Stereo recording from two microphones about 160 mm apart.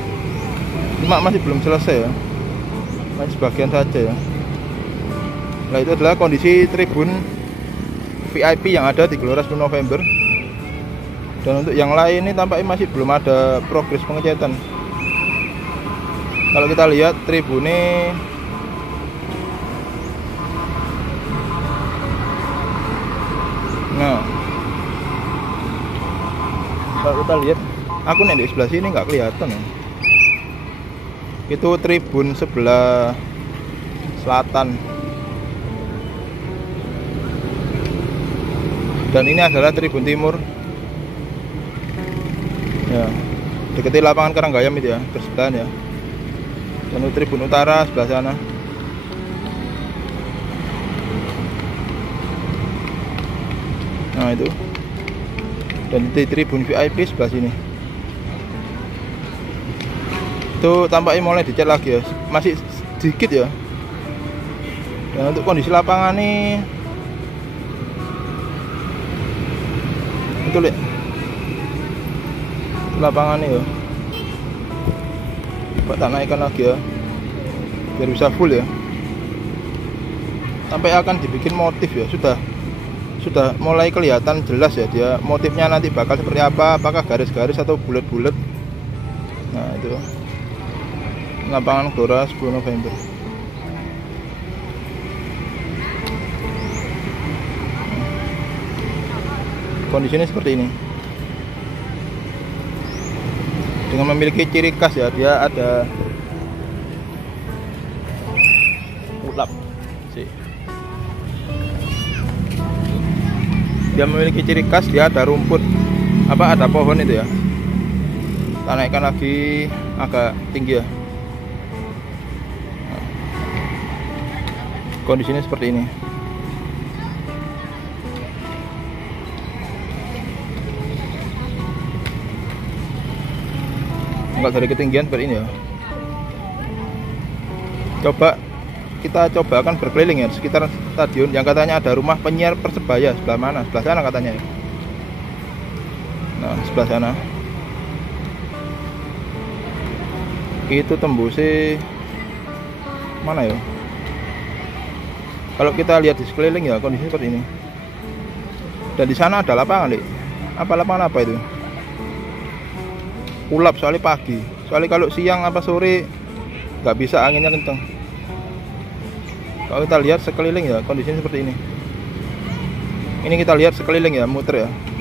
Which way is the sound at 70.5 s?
Centre (ahead or behind).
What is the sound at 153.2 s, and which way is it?
Speech, centre (ahead or behind).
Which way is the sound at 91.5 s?
5° right (ahead or behind).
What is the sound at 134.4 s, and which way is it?
Speech, 5° right (ahead or behind).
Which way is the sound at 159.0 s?
Centre (ahead or behind).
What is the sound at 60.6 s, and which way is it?
Speech, centre (ahead or behind).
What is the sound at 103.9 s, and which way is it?
Speech, 5° right (ahead or behind).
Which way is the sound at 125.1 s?
Centre (ahead or behind).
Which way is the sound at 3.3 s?
Centre (ahead or behind).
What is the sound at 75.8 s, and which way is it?
Speech, centre (ahead or behind).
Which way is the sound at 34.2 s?
Centre (ahead or behind).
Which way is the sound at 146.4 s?
Centre (ahead or behind).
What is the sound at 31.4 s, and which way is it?
Speech, centre (ahead or behind).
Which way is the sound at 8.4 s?
Centre (ahead or behind).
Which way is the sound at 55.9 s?
Centre (ahead or behind).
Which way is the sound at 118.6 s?
5° right (ahead or behind).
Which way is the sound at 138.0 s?
Centre (ahead or behind).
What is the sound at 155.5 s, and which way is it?
A man's voice, centre (ahead or behind).